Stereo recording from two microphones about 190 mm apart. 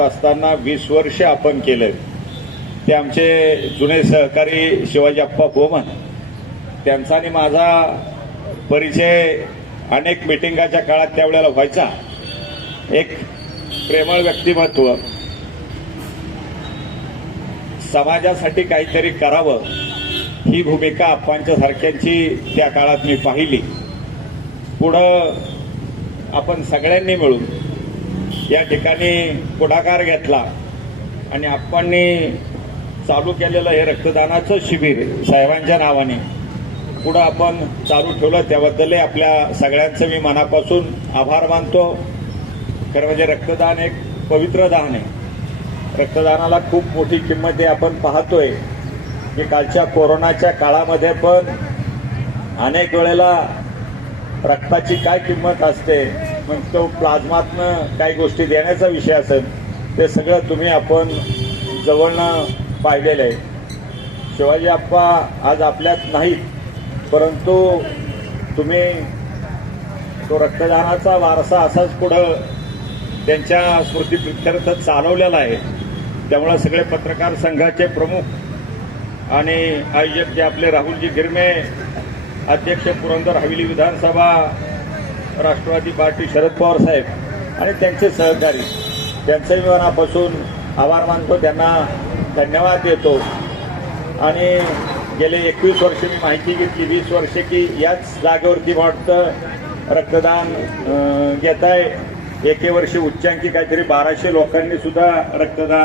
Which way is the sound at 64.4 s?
25° left (ahead or behind).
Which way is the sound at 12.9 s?
40° left (ahead or behind).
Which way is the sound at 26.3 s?
45° left (ahead or behind).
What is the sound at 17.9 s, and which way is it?
A man's voice, 45° left (ahead or behind).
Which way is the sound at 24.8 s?
45° left (ahead or behind).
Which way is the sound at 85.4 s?
50° left (ahead or behind).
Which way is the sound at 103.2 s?
25° left (ahead or behind).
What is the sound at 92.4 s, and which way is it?
A man's voice, 25° left (ahead or behind).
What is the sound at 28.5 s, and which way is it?
Speech, 45° left (ahead or behind).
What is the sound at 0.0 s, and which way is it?
A man's voice, 45° left (ahead or behind).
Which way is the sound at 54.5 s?
25° left (ahead or behind).